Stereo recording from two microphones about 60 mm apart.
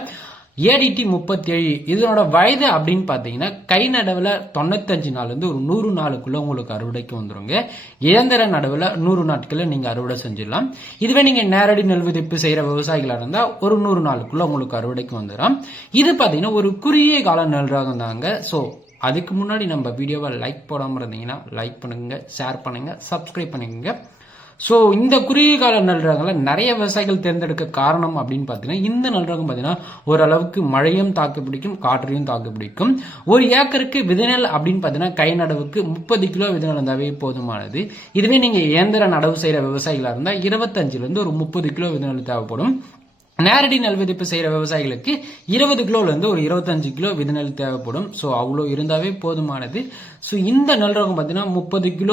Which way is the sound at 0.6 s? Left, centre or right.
Left.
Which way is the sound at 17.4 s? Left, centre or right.
Left.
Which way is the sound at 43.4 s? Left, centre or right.
Centre.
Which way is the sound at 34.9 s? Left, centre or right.
Left.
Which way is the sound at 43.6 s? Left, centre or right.
Centre.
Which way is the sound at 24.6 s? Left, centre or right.
Left.